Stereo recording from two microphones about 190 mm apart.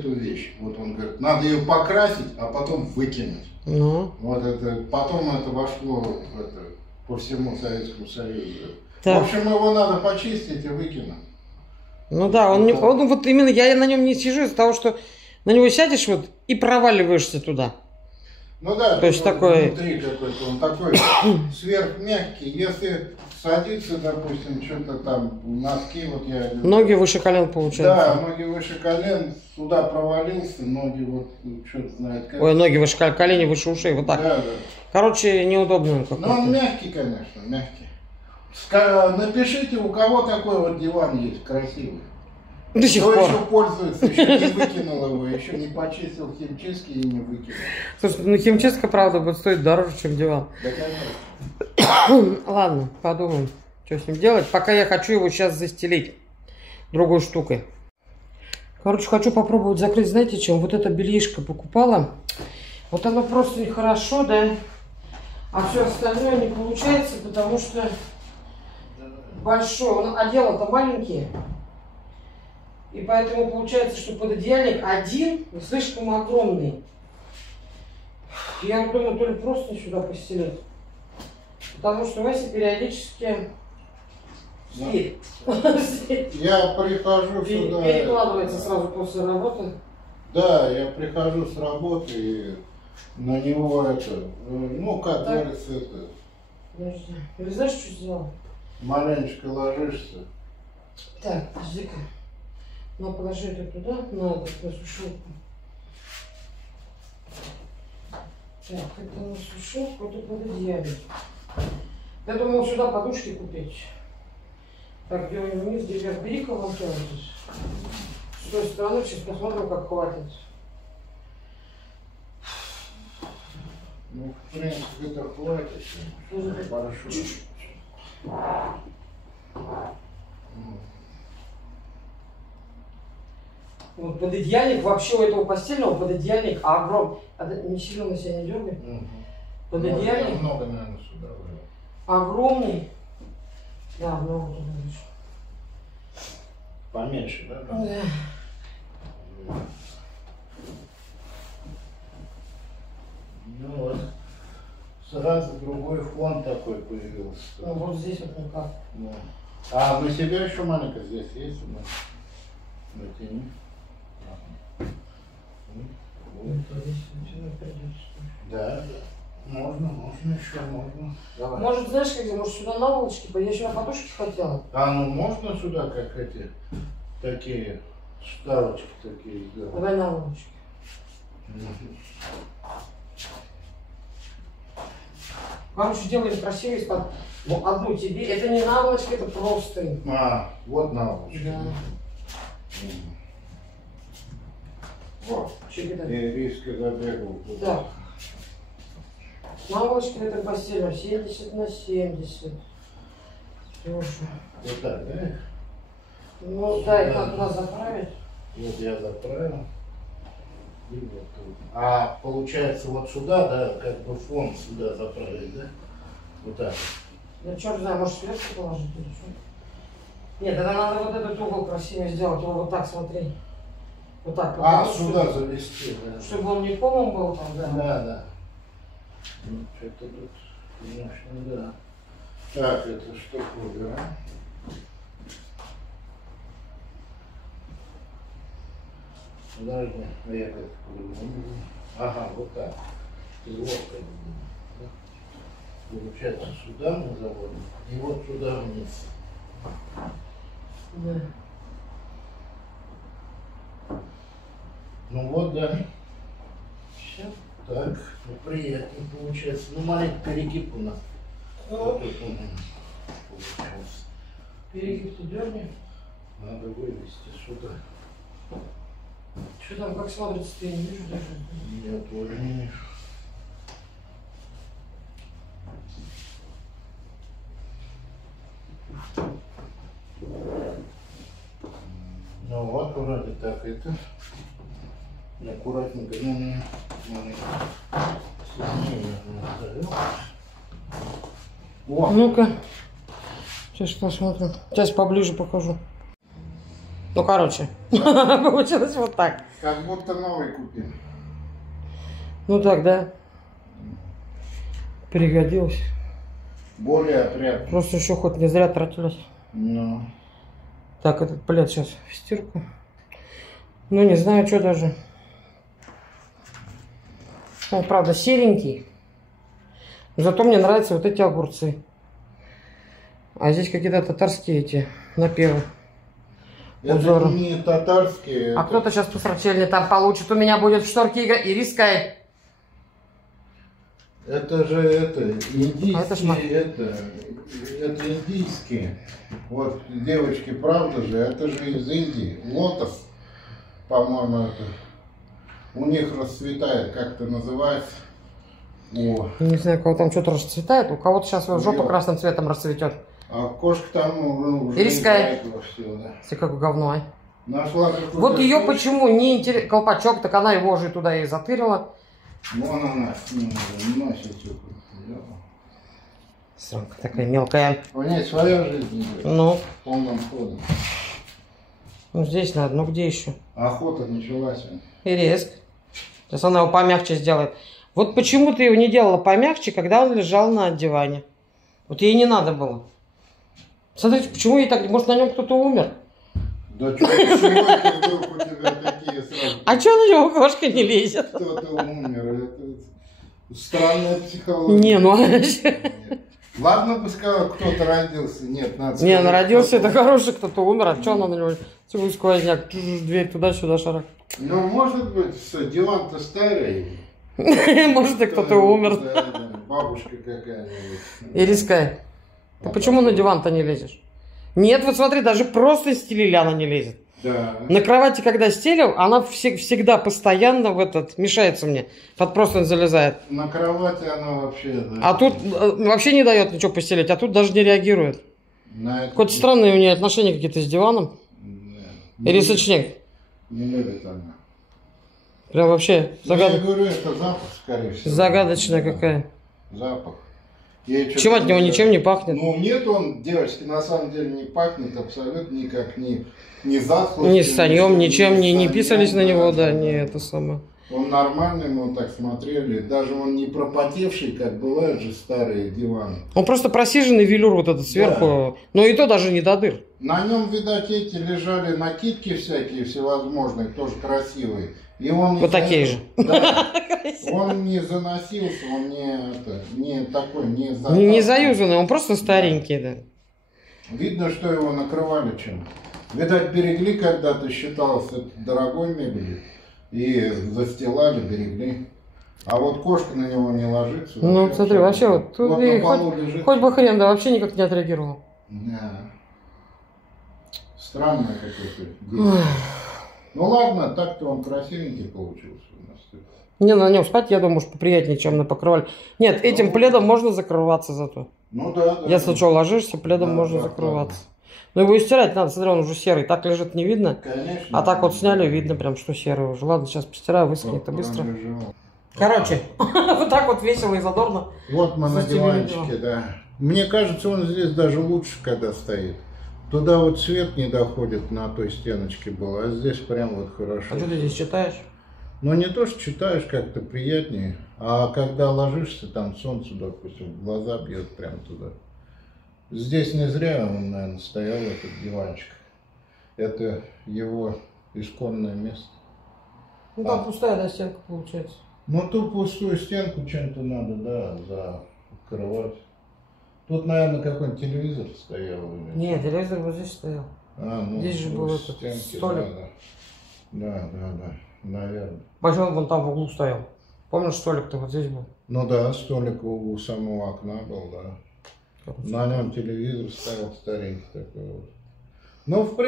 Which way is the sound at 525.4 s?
10° left (ahead or behind).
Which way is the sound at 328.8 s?
10° right (ahead or behind).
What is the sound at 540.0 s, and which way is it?
A woman's voice, 20° right (ahead or behind).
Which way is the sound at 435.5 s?
Centre (ahead or behind).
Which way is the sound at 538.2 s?
5° right (ahead or behind).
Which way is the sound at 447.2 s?
5° right (ahead or behind).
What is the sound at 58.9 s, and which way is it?
Speech, 10° right (ahead or behind).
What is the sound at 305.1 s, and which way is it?
Speech, 10° right (ahead or behind).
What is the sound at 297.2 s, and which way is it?
Speech, centre (ahead or behind).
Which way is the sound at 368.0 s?
Centre (ahead or behind).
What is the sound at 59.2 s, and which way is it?
Speech, 5° left (ahead or behind).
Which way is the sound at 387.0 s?
10° left (ahead or behind).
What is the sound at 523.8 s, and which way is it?
Speech, 10° right (ahead or behind).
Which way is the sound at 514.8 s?
15° left (ahead or behind).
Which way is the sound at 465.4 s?
Centre (ahead or behind).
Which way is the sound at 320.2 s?
10° right (ahead or behind).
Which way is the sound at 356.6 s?
15° right (ahead or behind).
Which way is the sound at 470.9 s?
Centre (ahead or behind).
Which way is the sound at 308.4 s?
10° right (ahead or behind).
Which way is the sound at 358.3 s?
15° right (ahead or behind).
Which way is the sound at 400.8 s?
10° right (ahead or behind).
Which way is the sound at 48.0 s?
10° right (ahead or behind).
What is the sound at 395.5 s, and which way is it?
Laughter, 5° right (ahead or behind).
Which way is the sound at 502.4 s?
5° right (ahead or behind).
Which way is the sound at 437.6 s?
15° right (ahead or behind).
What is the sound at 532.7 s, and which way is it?
A man's voice, centre (ahead or behind).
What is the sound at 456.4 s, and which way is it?
Speech, centre (ahead or behind).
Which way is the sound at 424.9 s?
Centre (ahead or behind).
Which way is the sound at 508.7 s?
5° right (ahead or behind).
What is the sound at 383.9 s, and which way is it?
Laughter, centre (ahead or behind).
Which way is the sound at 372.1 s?
Centre (ahead or behind).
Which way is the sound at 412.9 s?
5° right (ahead or behind).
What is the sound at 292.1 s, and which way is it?
Speech, 10° left (ahead or behind).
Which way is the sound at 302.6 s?
15° right (ahead or behind).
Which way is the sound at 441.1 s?
Centre (ahead or behind).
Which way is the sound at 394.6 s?
10° right (ahead or behind).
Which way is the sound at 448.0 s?
5° right (ahead or behind).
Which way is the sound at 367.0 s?
15° right (ahead or behind).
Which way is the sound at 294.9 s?
35° left (ahead or behind).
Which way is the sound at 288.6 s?
20° left (ahead or behind).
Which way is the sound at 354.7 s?
15° right (ahead or behind).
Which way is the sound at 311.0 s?
15° right (ahead or behind).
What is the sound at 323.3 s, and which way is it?
Speech, 15° right (ahead or behind).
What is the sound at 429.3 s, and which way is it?
Speech, centre (ahead or behind).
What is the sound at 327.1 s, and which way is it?
A man's voice, 5° right (ahead or behind).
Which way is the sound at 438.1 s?
Centre (ahead or behind).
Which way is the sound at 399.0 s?
10° right (ahead or behind).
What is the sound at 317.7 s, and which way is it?
Speech, 15° right (ahead or behind).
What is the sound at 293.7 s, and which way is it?
Speech, 30° left (ahead or behind).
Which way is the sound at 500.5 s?
5° right (ahead or behind).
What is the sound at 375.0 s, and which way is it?
Speech, 5° left (ahead or behind).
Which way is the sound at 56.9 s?
10° right (ahead or behind).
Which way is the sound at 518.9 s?
10° left (ahead or behind).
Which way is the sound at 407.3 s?
5° right (ahead or behind).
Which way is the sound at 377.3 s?
Centre (ahead or behind).